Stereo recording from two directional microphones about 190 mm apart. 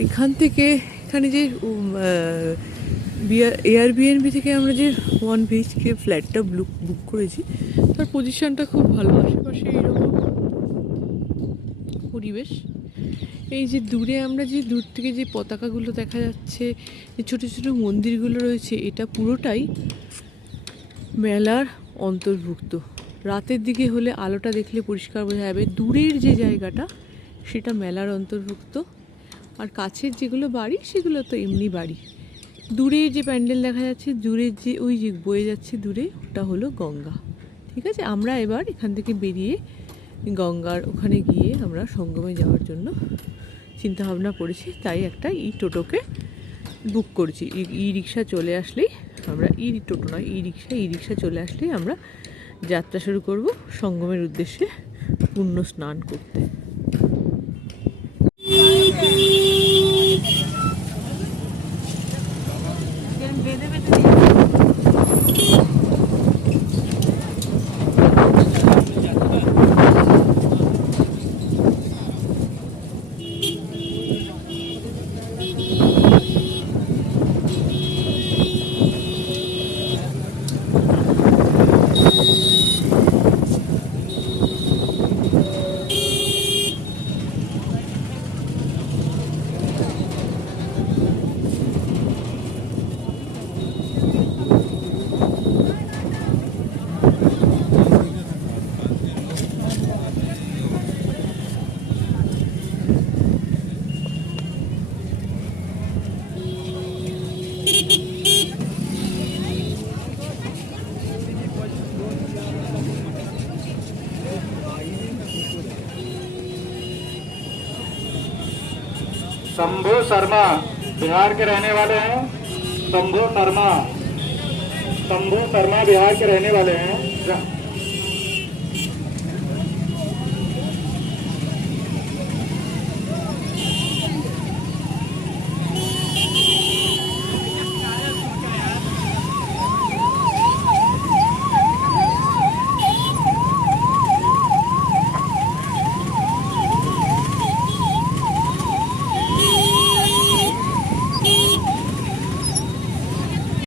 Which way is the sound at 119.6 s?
15° right (ahead or behind).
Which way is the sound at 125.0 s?
40° right (ahead or behind).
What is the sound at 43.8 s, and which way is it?
Speech, 5° left (ahead or behind).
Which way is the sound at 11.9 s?
Centre (ahead or behind).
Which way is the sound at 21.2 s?
5° left (ahead or behind).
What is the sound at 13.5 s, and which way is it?
Speech, 5° left (ahead or behind).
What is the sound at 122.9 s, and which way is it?
A man's voice, 35° right (ahead or behind).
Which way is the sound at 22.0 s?
Centre (ahead or behind).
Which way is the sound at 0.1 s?
20° right (ahead or behind).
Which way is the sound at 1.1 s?
Centre (ahead or behind).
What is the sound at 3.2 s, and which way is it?
Speech, 15° right (ahead or behind).